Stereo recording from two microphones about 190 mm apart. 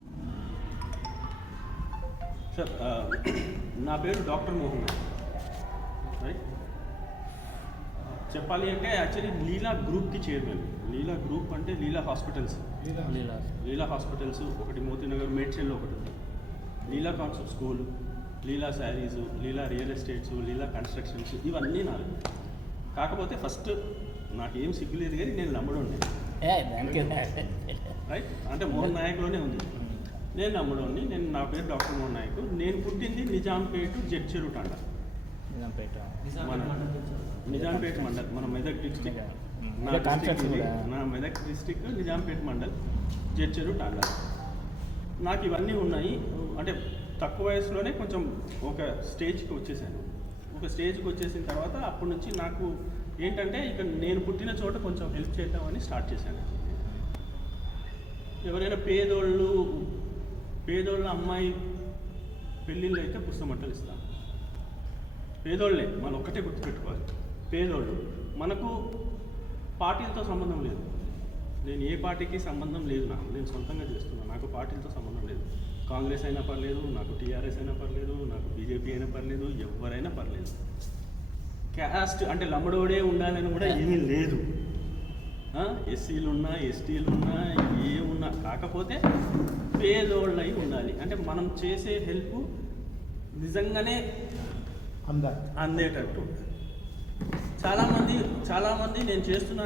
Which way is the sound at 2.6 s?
5° right (ahead or behind).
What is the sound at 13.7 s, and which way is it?
A man's voice, 5° right (ahead or behind).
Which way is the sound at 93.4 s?
10° right (ahead or behind).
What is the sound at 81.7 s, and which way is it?
Speech, 5° right (ahead or behind).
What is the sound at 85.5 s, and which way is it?
A man's voice, 5° right (ahead or behind).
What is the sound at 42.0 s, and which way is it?
A man's voice, 5° right (ahead or behind).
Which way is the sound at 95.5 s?
10° right (ahead or behind).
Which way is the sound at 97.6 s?
15° right (ahead or behind).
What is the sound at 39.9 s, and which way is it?
Speech, 20° right (ahead or behind).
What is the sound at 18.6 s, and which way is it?
A man's voice, 5° right (ahead or behind).